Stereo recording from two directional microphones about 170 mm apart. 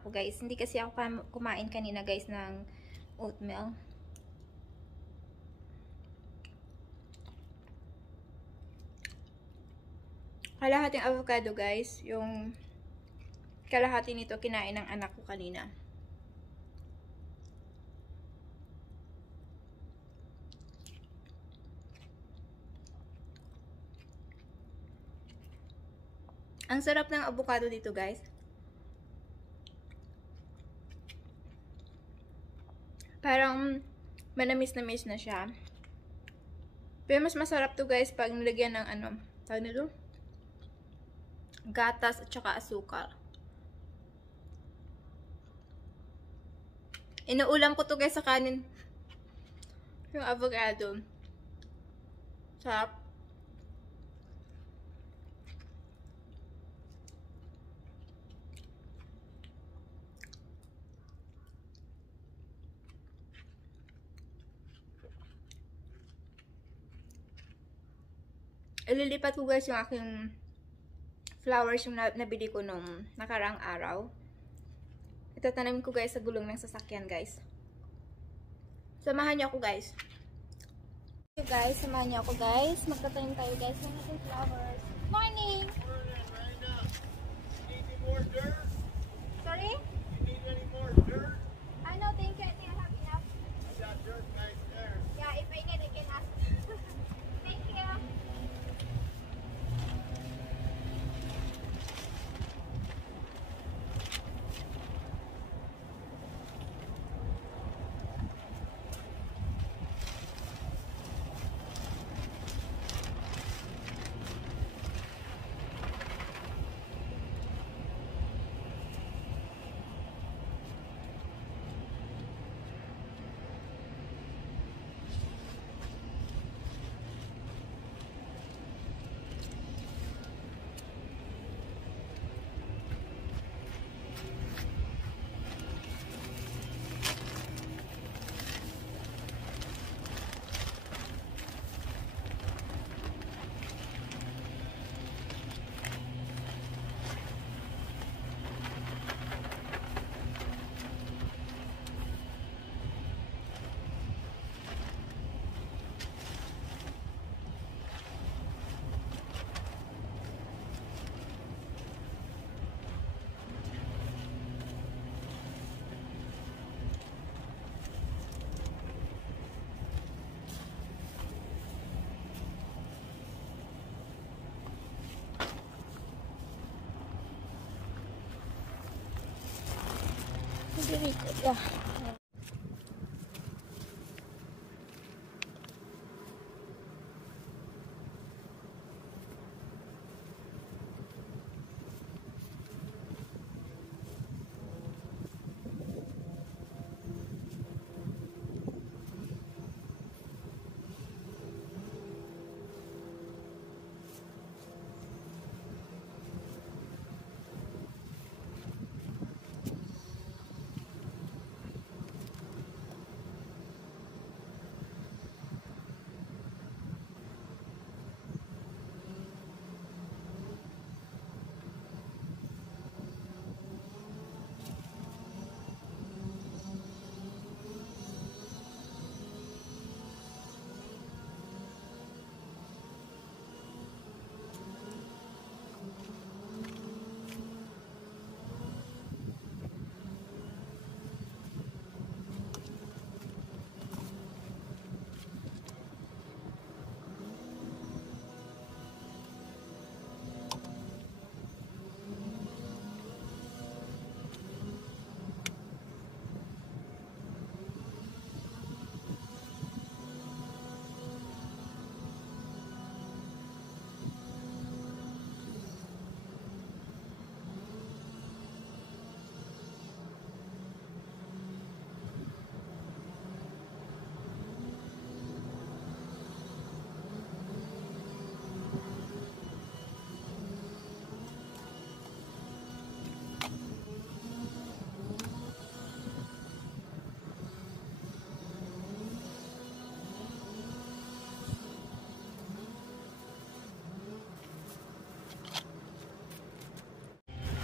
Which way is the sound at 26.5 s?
Centre (ahead or behind).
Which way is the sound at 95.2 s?
15° right (ahead or behind).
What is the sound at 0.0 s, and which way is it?
A woman's voice, centre (ahead or behind).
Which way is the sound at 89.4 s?
15° right (ahead or behind).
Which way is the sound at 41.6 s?
Centre (ahead or behind).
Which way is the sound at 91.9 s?
15° right (ahead or behind).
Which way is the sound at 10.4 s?
Centre (ahead or behind).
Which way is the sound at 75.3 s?
Centre (ahead or behind).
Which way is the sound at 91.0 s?
5° left (ahead or behind).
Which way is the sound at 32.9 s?
Centre (ahead or behind).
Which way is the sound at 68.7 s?
Centre (ahead or behind).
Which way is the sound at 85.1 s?
25° right (ahead or behind).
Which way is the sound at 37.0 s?
Centre (ahead or behind).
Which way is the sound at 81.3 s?
15° right (ahead or behind).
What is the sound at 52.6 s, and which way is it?
A woman's voice, centre (ahead or behind).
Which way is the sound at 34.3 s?
5° right (ahead or behind).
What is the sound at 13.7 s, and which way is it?
A woman's voice, centre (ahead or behind).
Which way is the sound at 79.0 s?
5° right (ahead or behind).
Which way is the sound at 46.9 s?
Centre (ahead or behind).